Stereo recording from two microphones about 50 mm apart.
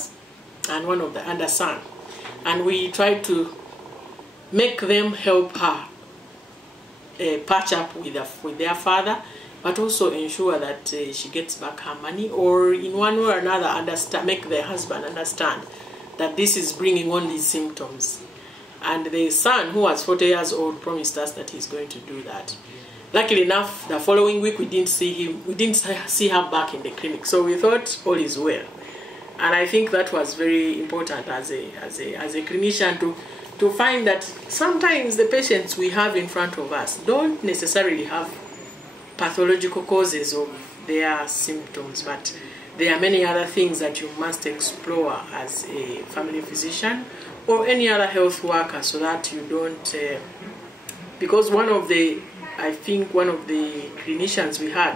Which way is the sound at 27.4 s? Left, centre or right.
Left.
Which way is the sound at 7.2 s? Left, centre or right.
Centre.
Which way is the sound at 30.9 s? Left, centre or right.
Centre.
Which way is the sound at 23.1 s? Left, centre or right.
Centre.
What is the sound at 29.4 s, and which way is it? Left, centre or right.
Speech, centre.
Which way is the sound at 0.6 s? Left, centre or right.
Centre.